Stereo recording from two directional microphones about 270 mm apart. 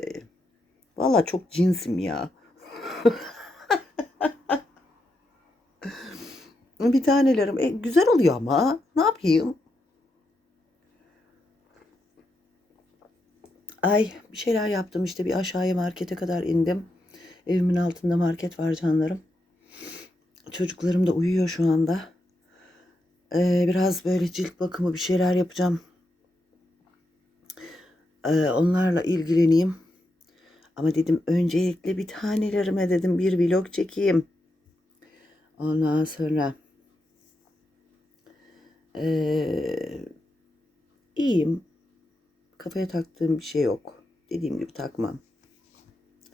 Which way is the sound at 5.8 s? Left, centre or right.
Centre.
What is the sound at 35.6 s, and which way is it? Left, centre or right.
Speech, centre.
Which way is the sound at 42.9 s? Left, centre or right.
Centre.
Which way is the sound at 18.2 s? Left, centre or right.
Left.